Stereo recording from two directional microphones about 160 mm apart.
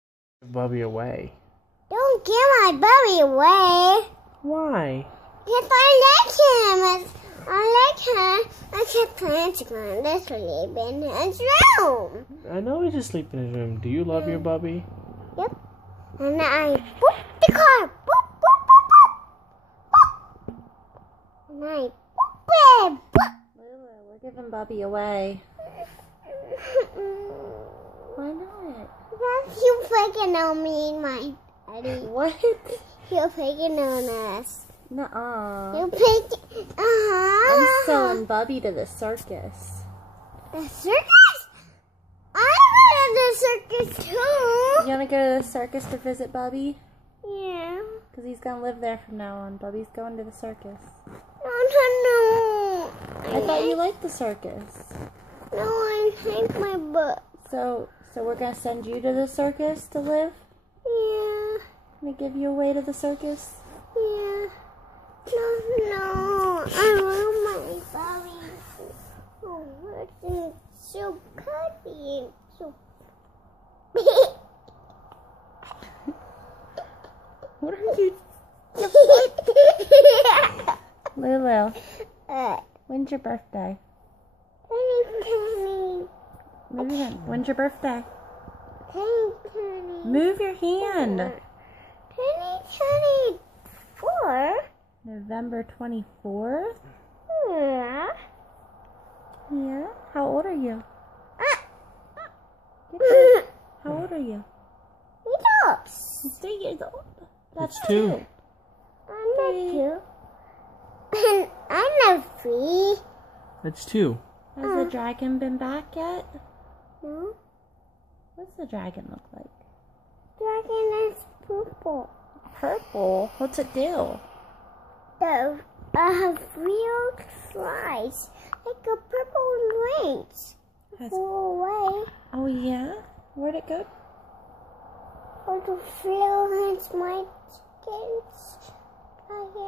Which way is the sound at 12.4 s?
5° left (ahead or behind).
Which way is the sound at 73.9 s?
25° right (ahead or behind).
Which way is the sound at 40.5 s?
20° right (ahead or behind).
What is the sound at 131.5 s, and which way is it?
A child's voice, 20° right (ahead or behind).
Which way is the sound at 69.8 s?
25° right (ahead or behind).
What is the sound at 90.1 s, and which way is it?
A woman's voice, 10° left (ahead or behind).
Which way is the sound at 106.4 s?
Centre (ahead or behind).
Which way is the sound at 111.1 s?
10° right (ahead or behind).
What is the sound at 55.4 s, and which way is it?
A child's voice, 15° right (ahead or behind).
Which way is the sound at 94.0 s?
10° right (ahead or behind).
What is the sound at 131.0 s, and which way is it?
A child's voice, centre (ahead or behind).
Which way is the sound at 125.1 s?
15° right (ahead or behind).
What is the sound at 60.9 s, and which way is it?
Wail, 15° right (ahead or behind).